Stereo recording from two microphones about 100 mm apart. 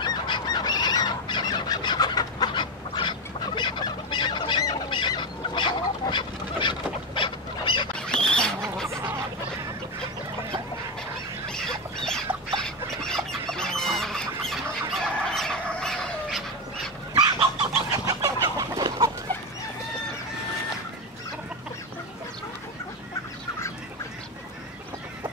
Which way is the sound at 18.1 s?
35° right (ahead or behind).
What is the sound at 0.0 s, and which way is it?
Goose, 45° left (ahead or behind).